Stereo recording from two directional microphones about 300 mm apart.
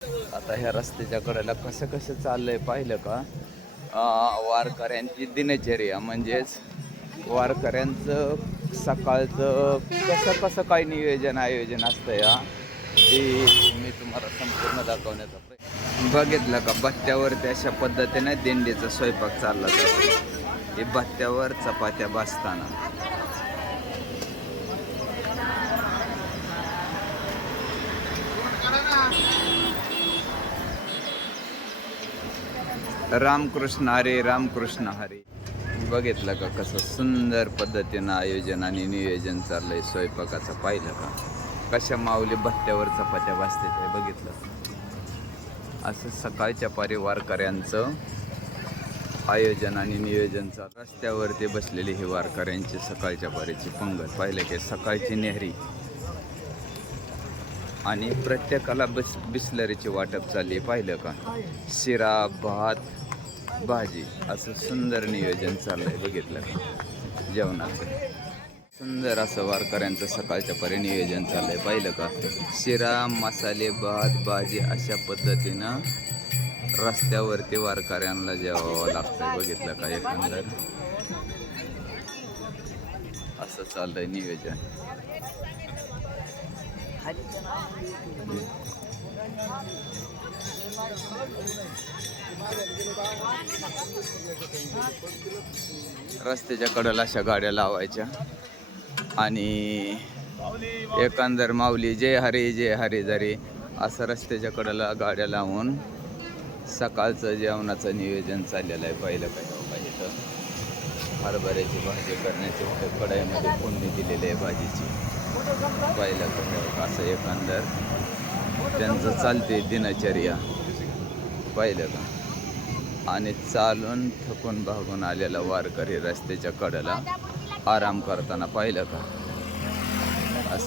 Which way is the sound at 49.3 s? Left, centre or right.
Centre.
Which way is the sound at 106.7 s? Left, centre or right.
Centre.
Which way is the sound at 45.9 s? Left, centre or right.
Centre.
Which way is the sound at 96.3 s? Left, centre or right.
Centre.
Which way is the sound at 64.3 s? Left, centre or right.
Centre.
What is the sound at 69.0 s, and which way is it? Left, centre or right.
Jingle bell, centre.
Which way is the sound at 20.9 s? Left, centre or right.
Centre.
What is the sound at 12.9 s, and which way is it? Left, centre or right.
Vehicle, right.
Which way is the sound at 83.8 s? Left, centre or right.
Centre.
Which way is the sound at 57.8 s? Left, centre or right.
Centre.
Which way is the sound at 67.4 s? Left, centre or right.
Centre.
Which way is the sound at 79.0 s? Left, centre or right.
Centre.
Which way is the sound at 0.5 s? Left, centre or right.
Centre.